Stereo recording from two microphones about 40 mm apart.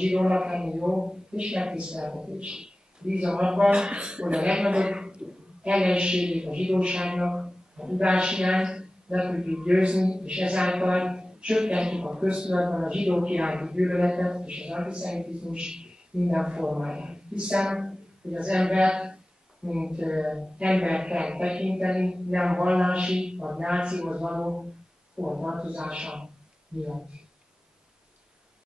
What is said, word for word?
zsinórnak lenni jó, és megtiszteltetés. Bízom abban, hogy a legnagyobb ellenségét a zsidóságnak, a tudáshiányt le tudjuk győzni, és ezáltal csökkentjük a köztudatban a zsidók iránti gyűlöletet és az antiszemitizmus minden formáját. Hiszem, hogy az embert, mint ember kell tekinteni, nem vallási vagy nációhoz való hovatartozása miatt.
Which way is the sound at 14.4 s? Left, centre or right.
Right.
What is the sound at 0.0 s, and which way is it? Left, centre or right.
A man's voice, right.